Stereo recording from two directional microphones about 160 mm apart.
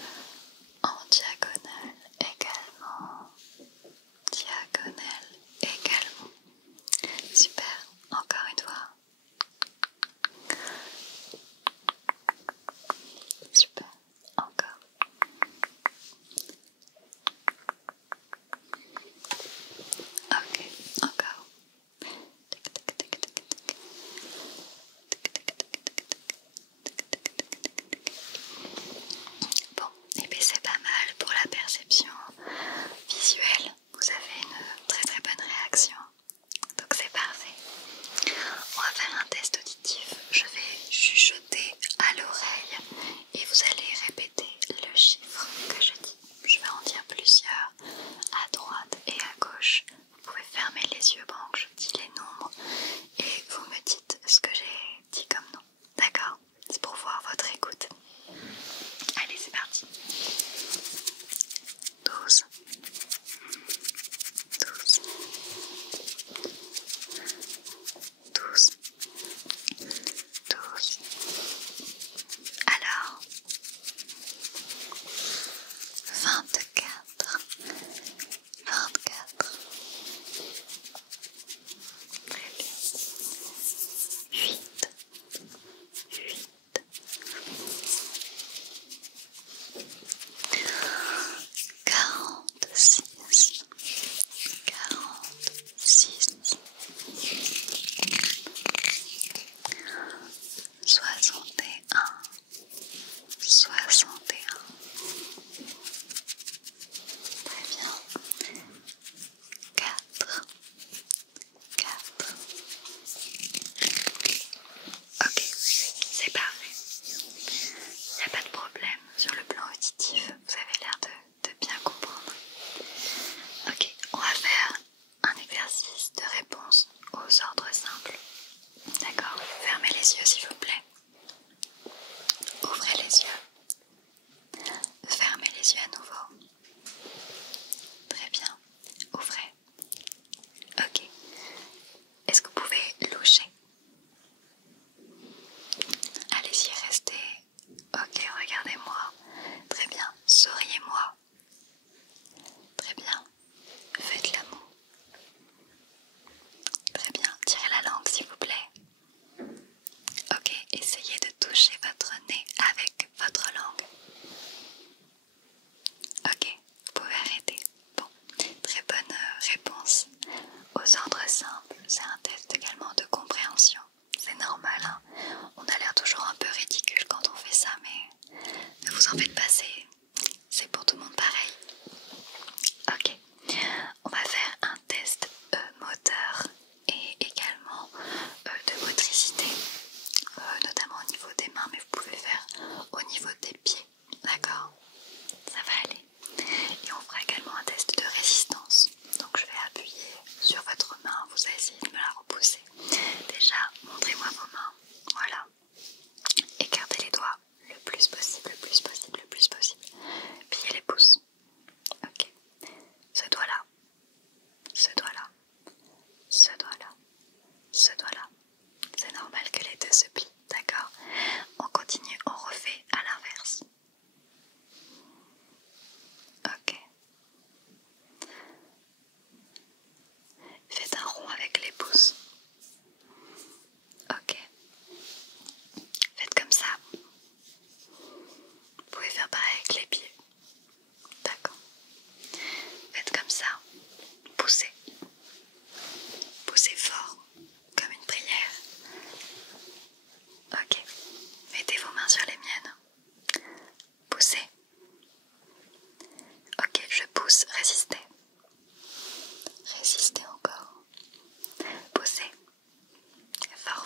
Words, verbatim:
en diagonale également, diagonale également. Super, encore une fois. Super, encore. Ok, encore. Bon, et bien c'est pas mal pour la perception visuelle. Vous avez une très très bonne réaction. Donc c'est parfait. On va faire un test auditif. Je vais chuchoter à l'oreille et vous allez répéter le chiffre que je dis. Je vais en dire plusieurs à droite et à gauche. Vous pouvez fermer les yeux pendant que je dis les nombres et vous me dites ce que j'ai dit comme nom. D'accord? C'est pour voir votre écoute. Allez, c'est parti. douze, douze, douze, douze. Alors, vingt-quatre, vingt-quatre. Très bien. huit, huit. quarante-six, quarante-six. soixante et un, soixante et un. Très bien. quatre, quatre. Ok, c'est parfait. Il n'y a pas de problème sur le plan auditif. Vous avez l'air de, de bien comprendre. Ok, on va faire un exercice de réponse aux ordres simples. D'accord? Fermez les yeux s'il vous plaît. Ouvrez les yeux. Fermez les yeux à nouveau. Très bien. Ouvrez. Ok. Est-ce que vous pouvez loucher? Allez-y, restez. Ok, regardez-moi. Très bien. Souriez-moi. Très bien. Faites l'amour. Très bien. Tirez la langue s'il vous plaît. Ok, essayez de toucher votre nez avec votre langue. Ok, vous pouvez arrêter. Bon, très bonne réponse aux ordres simples. C'est un test également de compréhension. C'est normal, hein? On a l'air toujours un peu ridicule quand on fait ça, mais ne vous en faites pas, c'est pour tout le monde pareil. Ok, on va faire un test euh, moteur et également euh, de motricité, euh, notamment au niveau des mains, mais vous pouvez faire au niveau des pieds, d'accord? Ça va aller. Et on fera également un test de résistance. Donc je vais appuyer sur votre main, vous allez essayer de me la repousser. Déjà, montrez-moi vos mains. Voilà. Écartez les doigts le plus possible, le plus possible, le plus possible. Pliez les pouces. Ok. Ce doigt-là. Ce doigt-là. Ce doigt-là. Ce doigt-là. C'est normal que les deux se plient, d'accord? On continue, on refait à l'inverse. Ok. Faites un rond avec les pouces. Ok. Faites comme ça. Vous pouvez faire pareil avec les pieds. D'accord. Faites comme ça. Poussez. Poussez fort, comme une prière. Ok. Mettez vos mains sur les miennes. Poussez. Ok, je pousse. Résistez. Résistez encore. Poussez. Fort,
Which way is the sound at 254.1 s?
Centre (ahead or behind).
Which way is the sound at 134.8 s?
25° right (ahead or behind).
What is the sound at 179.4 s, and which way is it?
Whispering, 35° right (ahead or behind).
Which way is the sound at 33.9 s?
20° right (ahead or behind).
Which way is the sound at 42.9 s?
25° left (ahead or behind).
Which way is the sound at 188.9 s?
25° left (ahead or behind).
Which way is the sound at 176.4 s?
40° right (ahead or behind).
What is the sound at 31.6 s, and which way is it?
Whispering, 25° left (ahead or behind).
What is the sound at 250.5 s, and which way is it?
Whispering, 20° right (ahead or behind).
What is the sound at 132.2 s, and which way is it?
Whispering, 15° right (ahead or behind).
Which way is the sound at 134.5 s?
25° right (ahead or behind).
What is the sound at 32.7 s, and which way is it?
Whispering, 25° right (ahead or behind).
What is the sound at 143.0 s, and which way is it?
Whispering, 30° left (ahead or behind).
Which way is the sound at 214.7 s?
10° left (ahead or behind).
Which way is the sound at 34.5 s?
25° left (ahead or behind).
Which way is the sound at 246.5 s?
45° left (ahead or behind).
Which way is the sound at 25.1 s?
40° right (ahead or behind).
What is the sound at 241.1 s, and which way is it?
Whispering, 15° left (ahead or behind).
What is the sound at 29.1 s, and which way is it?
Chewing, 25° left (ahead or behind).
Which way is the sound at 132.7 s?
25° right (ahead or behind).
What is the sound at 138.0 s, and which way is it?
Whispering, 45° left (ahead or behind).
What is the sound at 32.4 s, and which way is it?
Whispering, 5° right (ahead or behind).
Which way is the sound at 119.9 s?
15° left (ahead or behind).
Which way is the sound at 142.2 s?
10° left (ahead or behind).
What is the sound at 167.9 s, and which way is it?
Whispering, 35° left (ahead or behind).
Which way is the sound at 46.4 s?
25° left (ahead or behind).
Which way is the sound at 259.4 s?
25° right (ahead or behind).